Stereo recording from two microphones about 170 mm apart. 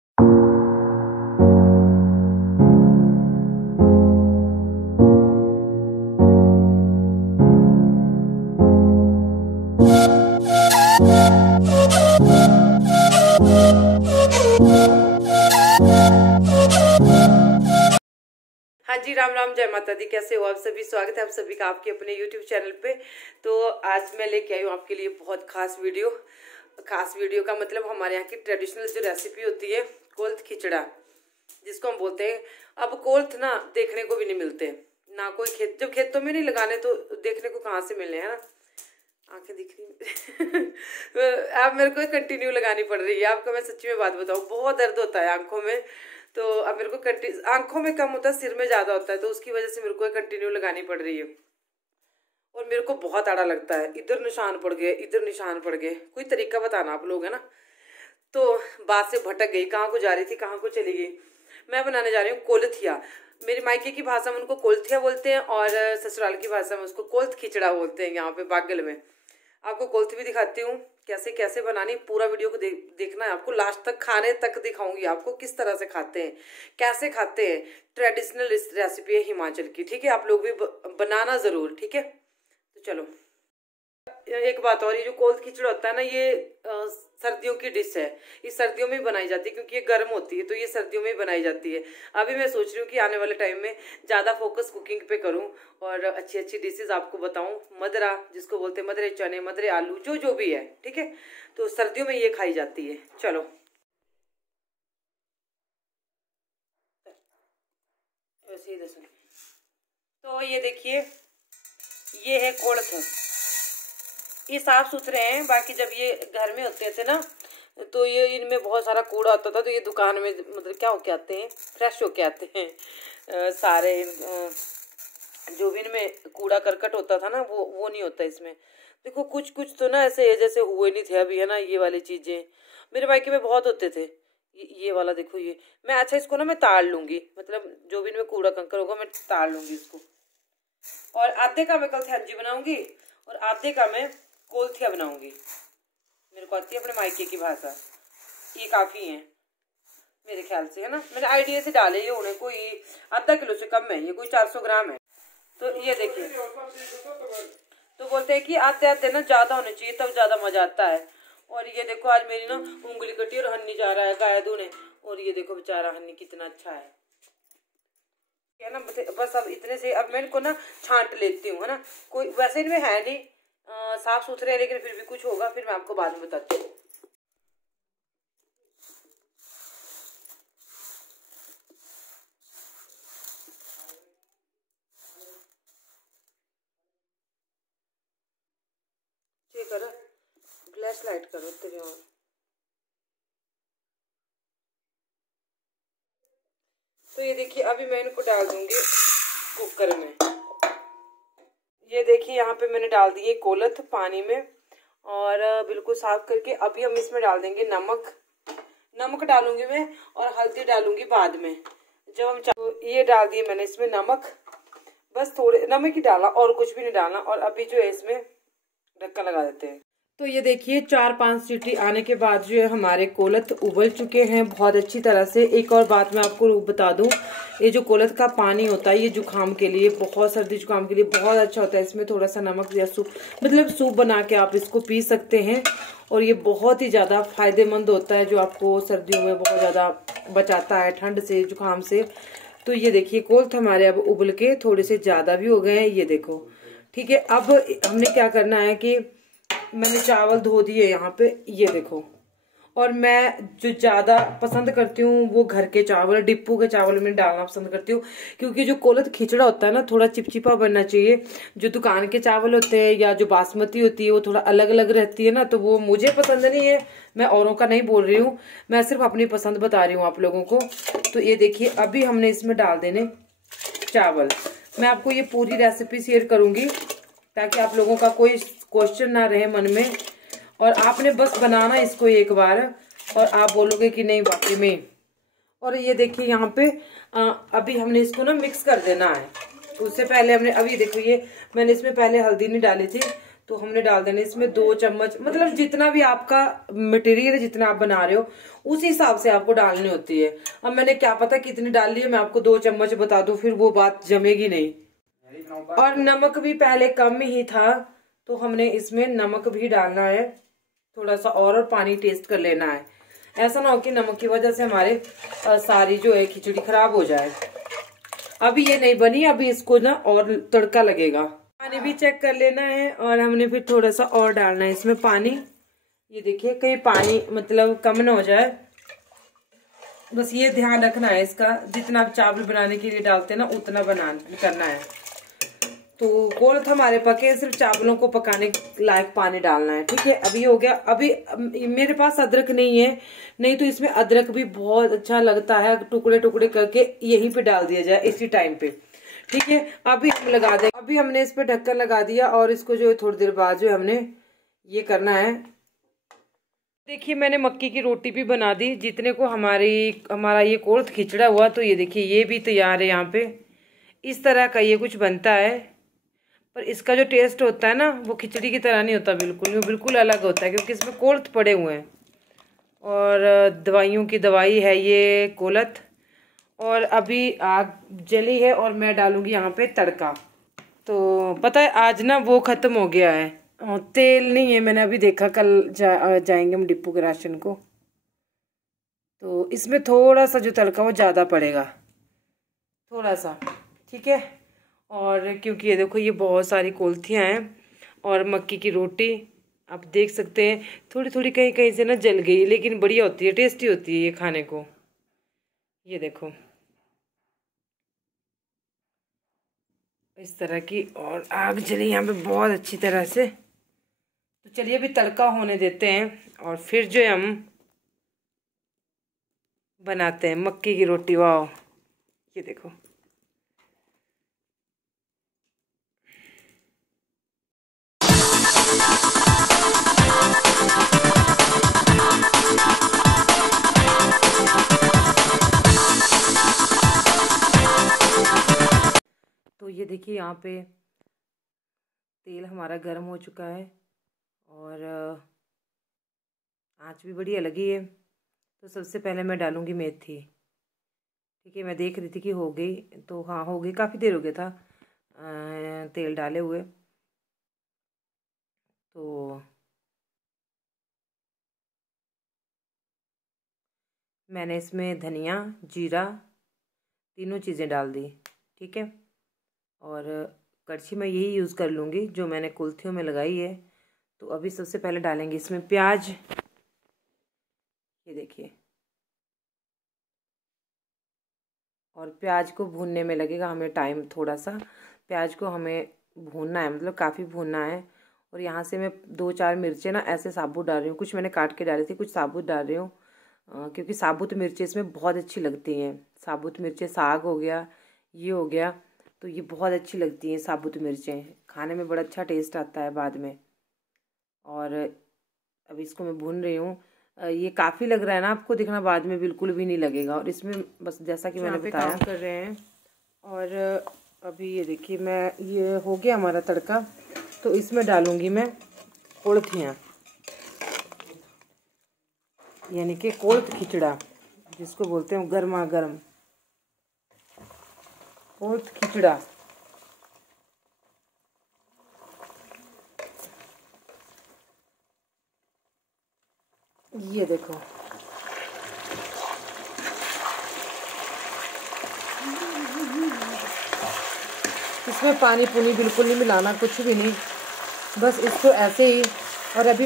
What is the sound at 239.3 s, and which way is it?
Speech, 35° left (ahead or behind).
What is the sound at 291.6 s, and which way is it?
Speech, 85° left.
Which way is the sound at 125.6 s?
25° left (ahead or behind).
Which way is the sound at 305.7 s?
80° left.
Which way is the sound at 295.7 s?
65° left (ahead or behind).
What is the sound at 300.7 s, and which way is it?
A woman's voice, 80° left.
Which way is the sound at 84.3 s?
Centre (ahead or behind).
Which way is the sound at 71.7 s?
Centre (ahead or behind).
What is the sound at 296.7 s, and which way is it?
Speech, 35° left (ahead or behind).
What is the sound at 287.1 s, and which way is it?
Speech, 45° left (ahead or behind).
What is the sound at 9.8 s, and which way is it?
Music, centre (ahead or behind).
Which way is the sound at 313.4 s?
80° left.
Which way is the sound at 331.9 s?
90° left.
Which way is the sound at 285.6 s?
15° left (ahead or behind).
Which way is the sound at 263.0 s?
35° left (ahead or behind).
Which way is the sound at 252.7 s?
55° left (ahead or behind).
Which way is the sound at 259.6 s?
35° left (ahead or behind).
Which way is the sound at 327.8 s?
90° left.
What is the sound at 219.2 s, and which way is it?
Speech, 10° right (ahead or behind).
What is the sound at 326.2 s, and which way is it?
Speech, 30° left (ahead or behind).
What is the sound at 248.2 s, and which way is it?
Speech, 40° left (ahead or behind).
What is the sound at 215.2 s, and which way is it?
Speech, 15° right (ahead or behind).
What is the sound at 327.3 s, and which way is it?
Speech, 40° left (ahead or behind).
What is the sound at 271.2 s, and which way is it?
Speech, 75° left (ahead or behind).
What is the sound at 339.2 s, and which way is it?
Speech, 20° left (ahead or behind).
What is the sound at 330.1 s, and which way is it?
Speech, 90° left.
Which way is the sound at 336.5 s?
80° left.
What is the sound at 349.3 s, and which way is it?
Speech, 45° left (ahead or behind).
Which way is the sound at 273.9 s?
75° left (ahead or behind).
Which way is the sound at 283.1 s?
75° left (ahead or behind).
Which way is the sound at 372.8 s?
5° left (ahead or behind).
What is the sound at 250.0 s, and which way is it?
Speech, 75° left (ahead or behind).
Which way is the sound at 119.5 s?
30° left (ahead or behind).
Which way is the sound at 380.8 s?
Centre (ahead or behind).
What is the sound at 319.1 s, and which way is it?
Speech, 40° left (ahead or behind).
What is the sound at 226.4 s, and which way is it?
Speech, 40° left (ahead or behind).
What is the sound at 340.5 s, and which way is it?
Speech, 55° left (ahead or behind).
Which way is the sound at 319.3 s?
25° left (ahead or behind).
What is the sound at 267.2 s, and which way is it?
Speech, 90° left.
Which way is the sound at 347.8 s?
60° left (ahead or behind).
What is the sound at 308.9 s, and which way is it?
A woman's voice, 90° left.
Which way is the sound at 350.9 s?
20° left (ahead or behind).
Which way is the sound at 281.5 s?
75° left (ahead or behind).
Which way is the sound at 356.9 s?
5° left (ahead or behind).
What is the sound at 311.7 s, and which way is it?
A woman's voice, 70° left (ahead or behind).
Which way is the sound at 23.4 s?
5° left (ahead or behind).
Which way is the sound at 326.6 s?
15° left (ahead or behind).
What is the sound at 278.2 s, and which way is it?
Speech, 75° left (ahead or behind).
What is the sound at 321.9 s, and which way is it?
Speech, 60° left (ahead or behind).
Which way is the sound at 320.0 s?
65° left (ahead or behind).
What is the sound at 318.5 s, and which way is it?
Speech, 70° left (ahead or behind).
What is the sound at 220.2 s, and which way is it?
Speech, 45° left (ahead or behind).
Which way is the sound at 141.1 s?
40° left (ahead or behind).